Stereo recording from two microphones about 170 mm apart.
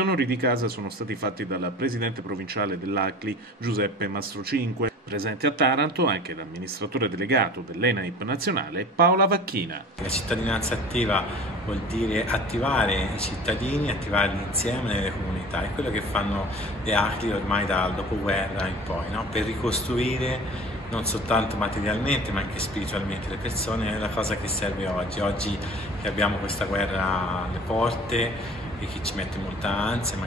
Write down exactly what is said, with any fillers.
I onori di casa sono stati fatti dal presidente provinciale dell'Acli, Giuseppe Mastrocinque. Presente a Taranto anche l'amministratore delegato dell'Enaip nazionale, Paola Vacchina. La cittadinanza attiva vuol dire attivare i cittadini, attivarli insieme nelle comunità. È quello che fanno le Acli ormai dal dopoguerra in poi, no? Per ricostruire non soltanto materialmente ma anche spiritualmente le persone. È la cosa che serve oggi. Oggi che abbiamo questa guerra alle porte e che ci mette molta ansia.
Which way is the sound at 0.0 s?
65° right (ahead or behind).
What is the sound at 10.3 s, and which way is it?
A man's voice, 5° left (ahead or behind).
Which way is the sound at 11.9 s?
5° left (ahead or behind).